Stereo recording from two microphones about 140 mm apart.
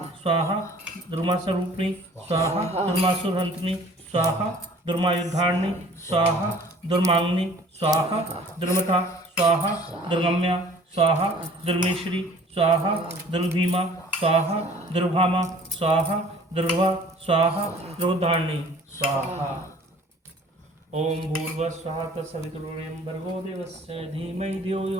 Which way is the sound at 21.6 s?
55° right (ahead or behind).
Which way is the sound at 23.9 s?
45° right (ahead or behind).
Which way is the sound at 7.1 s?
40° right (ahead or behind).